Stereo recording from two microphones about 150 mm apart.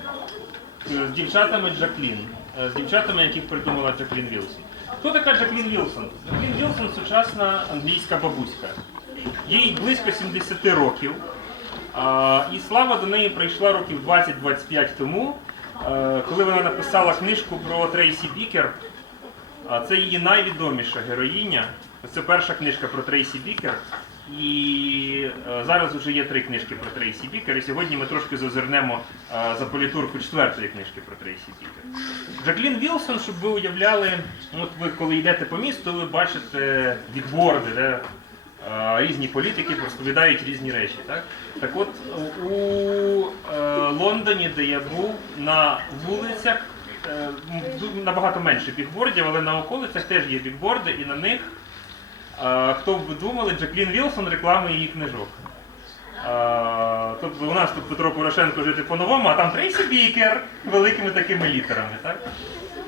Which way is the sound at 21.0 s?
30° left (ahead or behind).